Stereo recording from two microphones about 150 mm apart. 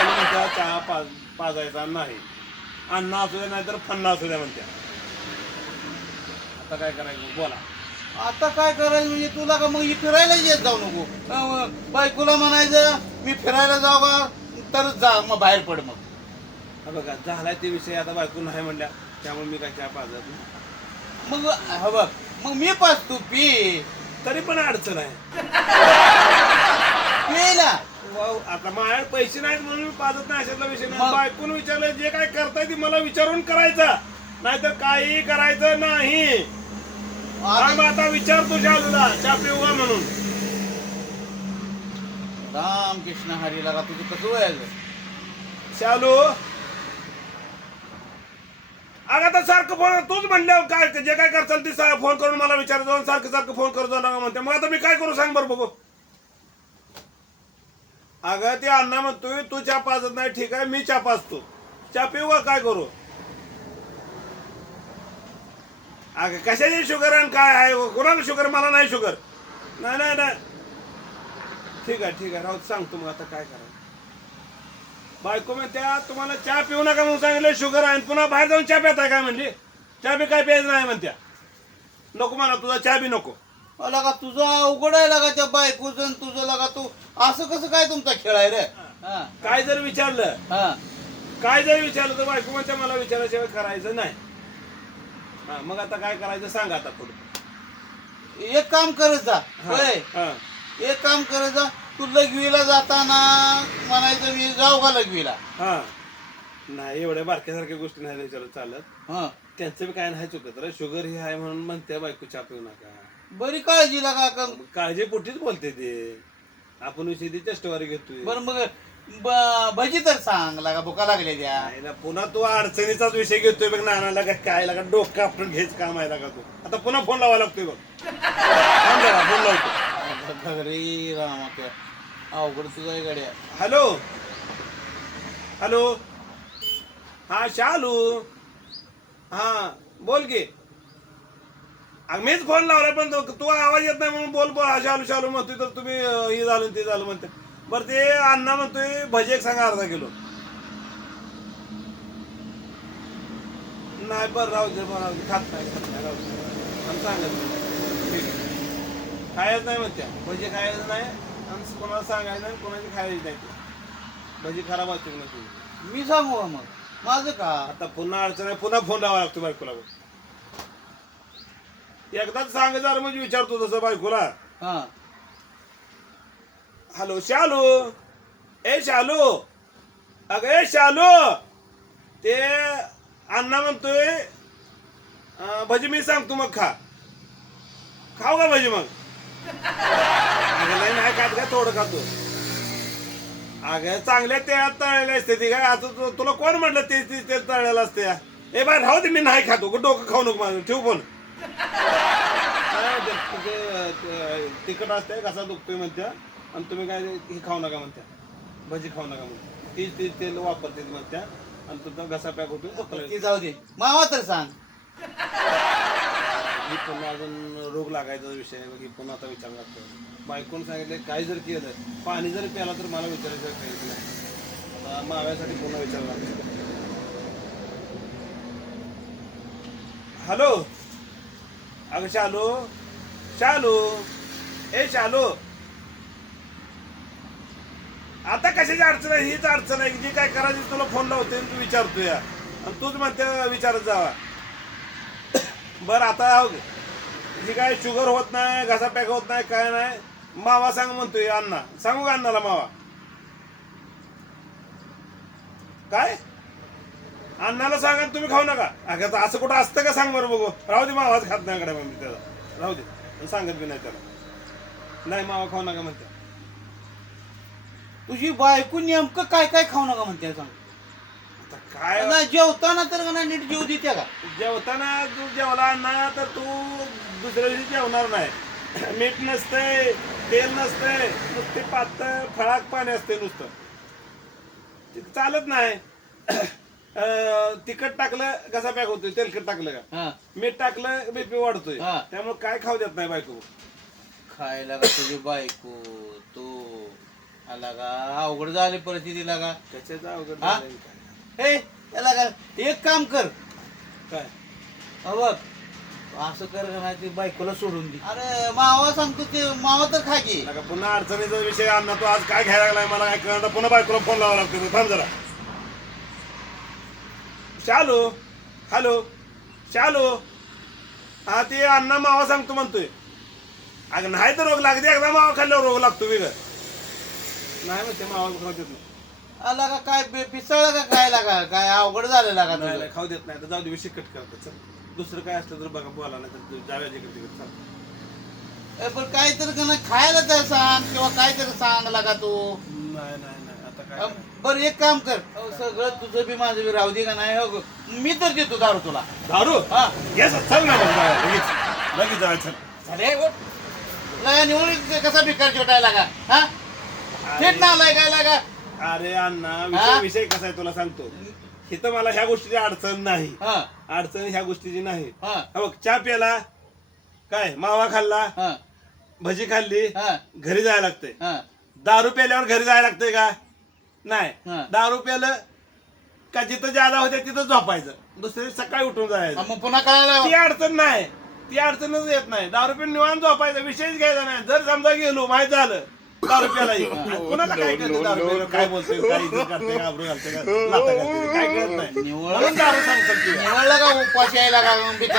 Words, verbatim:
चहा पाज पाजायचा नाही, अन्न असू द्या नाही तर फन्न असू द्या म्हणत्या. आता काय करायचं बोला. आता काय करायचं म्हणजे तुला का मग फिरायला येत जाऊ नको. बायकोला म्हणायचं मी फिरायला जाऊ का तरच जा, मग बाहेर पड. मग बघा झालाय ते विषय, आता बायको नाही म्हणल्या त्यामुळे मी काय चहा पाजत नाही. मग हा बघ मग मी पाच तू पी, तरी पण अडचण आहे पियला. आता माझ्याकडे पैसे नाहीत म्हणून मी पाजत नाही अशातला विषय नाही. बायकोनं विचारलं जे काय करताय ते मला विचारून करायचं, नाहीतर काही करायचं नाही. आता विचार तुझ्या तुला चहा पिऊ का म्हणून. रामकृष्ण हरी लागा तुझं कसं व्हायचं शालू. अगं आता सारखं फोन तूच म्हणल्यावर काय जे काय करचाल ते फोन करून मला विचारतो, सारखं सारखं फोन करतो ना म्हणते. मग आता मी काय करू सांग बरं बघू. अगं ते अण्णा म्हणतोय तू चहा पाजत नाही, ठीक आहे मी चहा पाजतो, चहा पिऊ का काय करू. अगं कशाची शुगर आणि काय आहे, कोणाला शुगर, मला नाही शुगर. नाही नाही नाही ठीक आहे ठीक आहे राहू सांगतो. मग आता काय करायचं. बायको मग त्या तुम्हाला चहा पिऊ नका म्हणून सांगितलं, शुगर आहे, पुन्हा बाहेर जाऊन चहा पिताय काय म्हणली. चहा बी काय प्यायचं नाही म्हणत्या. नको मला तुझा चहा बी नको. लगा तुझा अवघड आहे लागा त्या बायकोचं तुझं. लगा तू असं कसं काय तुमचा खेळ आहे रे. काय जर विचारलं काय जर विचारलं तर बायको म्हणते मला विचाराशिवाय करायचं नाही. हा मग आता काय करायचं सांगा. आता पुढे एक काम करत जा. एक काम करत जा. तू लघवीला जाताना म्हणायचं मी जाऊ का लघवीला. हा नाही एवढ्या बारक्यासारख्या गोष्टी नाही विचारत चालत. हा त्यांचं बी काय नाही चुकत रे. शुगर ही आहे म्हणून म्हणते बायको चहा पिऊ नका. बरी काळजी लागा. काळजी पोटीच बोलते ते. आपण विषयी चष्टवारी घेतोय. बरं मग भजी तर सांग लागा भुका लागले द्या. पुन्हा तू अडचणीचाच विषय घेतोय बघ. नाना का काय लागा डोकं आपण घ्यायचं काम आहे लागा. तू आता पुन्हा फोन लावा लागतोय बघ. फोन लावतो रे राम. अवघड तुझा गाड्या. हॅलो हॅलो हा शालू. हा बोल की. मीच फोन लावलाय पण तू आवाज येत नाही म्हणून बोल बोल शालू शालू म्हणतोय तर तुम्ही हे झालं ते झालं म्हणते. बरं ते अण्णा म्हणतोय भजी एक सांगा अर्धा किलो. नाही बरं राहू दे बरं खात नाही खात नाही राहू दे सांगत ठीक आहे. खायच नाही म्हणत्या भजी खायचं नाही आणि कोणाला सांगायचं नाही कोणाची खायची नाही. भजी खराब असते ना तुम्ही. मी सांगू मग माझं का. आता पुन्हा अडचण आहे पुन्हा फोन लावा लागतो बायकोला. एकदाच सांग जर म्हणजे विचारतो तसं बायकोला. हा हॅलो शालू. ए शालू. अगं ए शालू ते अण्णा म्हणतोय भजी मी सांगतो मग खा. खाऊ का भजी मग. नाही नाही खात काय थोडं खातो. अगं चांगल्या तेलात तळलेले असते ती काय. आता तुला कोण म्हटलं ते ते तळलेलं असते. ए बाय राहू दे मी नाही खातो डोकं खाऊ नको माझं. ठेवू फोन. तिखट असते कसा दुखतोय म्हणत्या आणि तुम्ही काय हे खाऊ नका म्हणत्या. भजी खाऊ नका म्हणून ती ती तेल वापरते मग त्या आणि तुझा घसा पॅक होतो ती जाऊ दे मावा तर सांग. ही पुन्हा अजून रोग लागायचा विषय आहे की पुन्हा आता विचार लागतो. बायकोन सांगितले काही जर केलं पाणी जरी प्याला तर मला विचारायचं काही नाही. आता माव्यासाठी पुन्हा विचार लागतो. हॅलो अगं शालू शालू ए शालू आता कशाची अडचण आहे? हीच अडचण आहे की जी काय करायची तुला फोन लावते तू विचारतोय आणि तूच म्हणते विचारत जावा. बरं आता ही काय शुगर होत नाही घसा पॅक होत नाही काय नाही मावा सांग म्हणतोय. अण्णा सांगू का अण्णाला मावा? काय अण्णाला सांगा तुम्ही खाऊ नका. अगं असं कुठं असतं का सांग बरं बघू. राहू दे मावाच खात नाही कडे मग त्याला राहू दे सांगत बी नाही त्याला. नाही मावा खाऊ नका म्हणते. तुझी बायको नेमकं काय काय खाऊ नका म्हणते सांग. आता काय जेवताना तर का नीट जेव देते का? जेवताना तू जेवला ना तर तू दुसऱ्या दिवशी जेवणार नाही. मीठ नसतंय तेल नसतंय नुसते पातळ फळाक पाणी असते नुसतं चालत नाही. तिखट टाकलं घसा पॅक होतोय तेलकट टाकलं का मीठ टाकलं बीपी वाढतोय त्यामुळे काय खाऊ देत नाही बायको. खायला का तुझी बायको तू आला का अवघड झाली परिस्थिती लागा. त्याच्याच अवघड हे त्याला का एक काम कर काय बघ असं कर का नाही बायकोला सोडून दे. अरे मावा सांगतो ते मावा तर खा की. पुन्हा अडचणीचा विषय अण्णा तू आज काय घ्यायला लागलाय मला काय कळणार. पुन्हा बायकोला फोन लावा लागतो. थांब जरा. शालू हॅलो शालू हा ते अण्णा मावा सांगतो म्हणतोय. अगं नाही तर रोग लागते एकदा मावा खाल्ल्यावर रोग लागतो वेगळं नाही म्हणते मावा खाऊ देत नाही. आला का काय पिसळ का काय लागा काय अवघड झालं लागा नाही खाऊ देत नाही. तर जाऊ दे विषय कट करतो. चल दुसरं काय असलं तर बघा बोला नाही तर जाव्या जिकडे तिकडे चाल. पण काहीतरी खायला तर सांग किंवा काहीतरी सांग लागा तू. नाही नाही नाही आता काय बरं एक काम कर सगळं तुझं बी माझं बी राहू दे का नाही हो मी तर देतो दारू तुला. दारू हा चल ना लगेच लगेच जायचं. अरे लगा निवडून कसा भिकार जोटायला लागा हा थेट ना आलाय काय लागा. अरे अण्णा विषय विषय कसा आहे तुला सांगतो. इथं मला ह्या गोष्टीची अडचण नाही. अडचण ह्या गोष्टीची नाही. बघ चहा प्याला काय मावा खाल्ला भजी खाल्ली घरी जायला लागतंय. दारू प्याल्यावर घरी जायला लागतंय का? नाही. दारू प्यालं का जिथं ज्यादा होत्या तिथं झोपायचं दुसऱ्या सकाळी उठून जायचं. मग पुन्हा कळायला ती अडचण नाही. ती अडचणच येत नाही. दारू पिऊन निवांत झोपायचं विषयच घ्यायचा नाही. जर समजा गेलो माहित झालं दारू प्याला कोणाला काय करते दारू प्यायला काय बोलतोय काय इज्जत करते घाबरू घालते का काय कळत नाही. म्हणून दारू सांगतो निवडला का उपास यायला का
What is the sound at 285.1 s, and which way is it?
Speech, 15° left (ahead or behind).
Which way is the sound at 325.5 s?
15° left (ahead or behind).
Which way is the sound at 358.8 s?
10° left (ahead or behind).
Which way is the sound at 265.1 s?
15° left (ahead or behind).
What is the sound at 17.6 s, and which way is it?
Speech, 10° left (ahead or behind).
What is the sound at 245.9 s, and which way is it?
Speech, 15° left (ahead or behind).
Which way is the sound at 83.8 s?
20° right (ahead or behind).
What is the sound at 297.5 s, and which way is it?
A man's voice, 10° right (ahead or behind).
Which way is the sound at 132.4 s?
30° right (ahead or behind).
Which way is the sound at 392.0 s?
20° right (ahead or behind).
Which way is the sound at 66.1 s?
15° left (ahead or behind).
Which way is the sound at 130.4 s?
25° right (ahead or behind).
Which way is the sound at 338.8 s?
20° right (ahead or behind).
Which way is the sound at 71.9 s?
20° left (ahead or behind).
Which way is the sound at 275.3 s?
15° left (ahead or behind).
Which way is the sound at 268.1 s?
20° right (ahead or behind).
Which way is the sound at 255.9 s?
15° left (ahead or behind).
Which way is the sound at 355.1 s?
20° right (ahead or behind).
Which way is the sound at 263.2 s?
15° left (ahead or behind).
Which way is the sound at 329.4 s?
20° right (ahead or behind).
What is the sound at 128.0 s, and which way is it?
Snicker, centre (ahead or behind).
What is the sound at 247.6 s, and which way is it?
Speech, 15° left (ahead or behind).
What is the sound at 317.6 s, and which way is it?
A man's voice, 20° left (ahead or behind).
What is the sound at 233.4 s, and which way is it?
Speech, 15° left (ahead or behind).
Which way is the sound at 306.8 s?
15° right (ahead or behind).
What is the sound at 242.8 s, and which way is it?
Speech, 15° left (ahead or behind).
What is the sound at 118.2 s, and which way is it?
Speech, 20° right (ahead or behind).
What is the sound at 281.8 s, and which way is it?
Speech, 15° left (ahead or behind).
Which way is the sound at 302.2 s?
15° right (ahead or behind).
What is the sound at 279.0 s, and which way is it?
Speech, 15° left (ahead or behind).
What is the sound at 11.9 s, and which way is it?
Speech, 20° right (ahead or behind).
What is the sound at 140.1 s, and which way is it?
A man's voice, 15° left (ahead or behind).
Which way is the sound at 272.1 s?
15° right (ahead or behind).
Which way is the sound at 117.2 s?
10° left (ahead or behind).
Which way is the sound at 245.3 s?
15° left (ahead or behind).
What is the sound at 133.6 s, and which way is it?
A man's voice, 15° left (ahead or behind).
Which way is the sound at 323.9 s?
20° left (ahead or behind).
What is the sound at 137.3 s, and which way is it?
A man's voice, 15° left (ahead or behind).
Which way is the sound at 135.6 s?
20° left (ahead or behind).